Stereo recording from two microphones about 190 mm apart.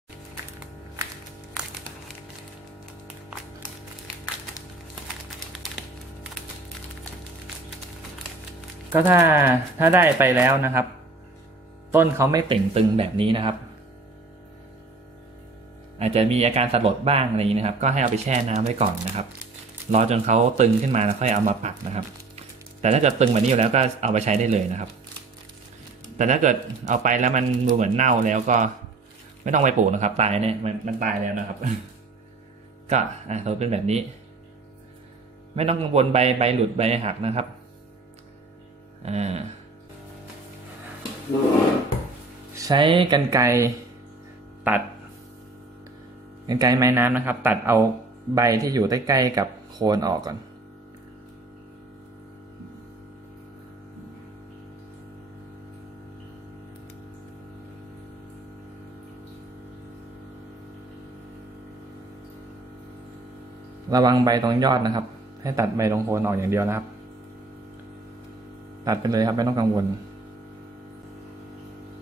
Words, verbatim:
ก็ถ้าถ้าได้ไปแล้วนะครับต้นเขาไม่เต่งตึงแบบนี้นะครับอาจจะมีอาการสลดบ้างอะไรอย่างนี้นะครับก็ให้เอาไปแช่น้ำไว้ก่อนนะครับรอจนเขาตึงขึ้นมาแล้วค่อยเอามาปักนะครับแต่ถ้าเกิดตึงแบบนี้อยู่แล้วก็เอาไปใช้ได้เลยนะครับแต่ถ้าเกิดเอาไปแล้วมันดูเหมือนเน่าแล้วก็ไม่ต้องไปปลูกนะครับตายเนี่ยมันมันตายแล้วนะครับก็อ่าตัวเป็นแบบนี้ไม่ต้องกังวลใบใบหลุดใบหักนะครับอ่าใช้กรรไกรตัดกรรไกรไม้น้ำนะครับตัดเอาใบที่อยู่ใกล้ๆกับโคนออกก่อนระวังใบตรงยอดนะครับให้ตัดใบตรงโคนออกอย่างเดียวนะครับตัดไปเลยครับไม่ต้องกังวล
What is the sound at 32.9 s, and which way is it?
Speech, 35° right (ahead or behind).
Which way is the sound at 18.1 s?
35° right (ahead or behind).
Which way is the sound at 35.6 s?
30° right (ahead or behind).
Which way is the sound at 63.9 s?
20° right (ahead or behind).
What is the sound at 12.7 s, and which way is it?
Speech, 30° right (ahead or behind).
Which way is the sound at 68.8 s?
20° right (ahead or behind).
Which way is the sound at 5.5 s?
Centre (ahead or behind).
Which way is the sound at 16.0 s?
30° right (ahead or behind).